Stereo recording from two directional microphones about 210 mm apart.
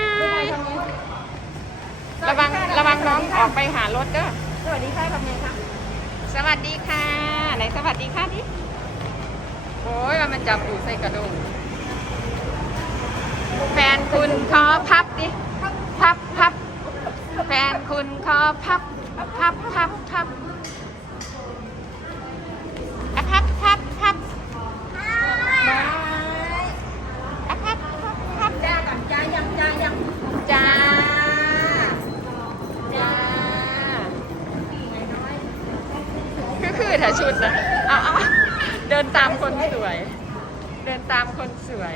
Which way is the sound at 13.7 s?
Centre (ahead or behind).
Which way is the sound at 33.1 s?
15° right (ahead or behind).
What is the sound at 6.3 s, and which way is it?
Speech, 5° left (ahead or behind).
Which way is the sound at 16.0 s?
5° left (ahead or behind).